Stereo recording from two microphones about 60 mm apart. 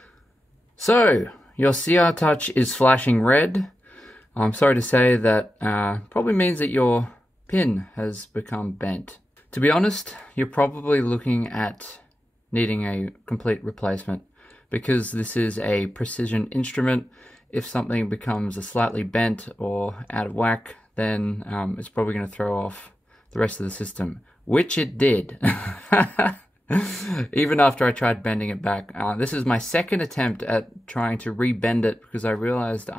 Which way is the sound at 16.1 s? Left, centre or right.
Left.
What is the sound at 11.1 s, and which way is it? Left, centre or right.
Speech, centre.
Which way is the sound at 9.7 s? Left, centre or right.
Centre.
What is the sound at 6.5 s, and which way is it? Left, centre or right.
Speech, left.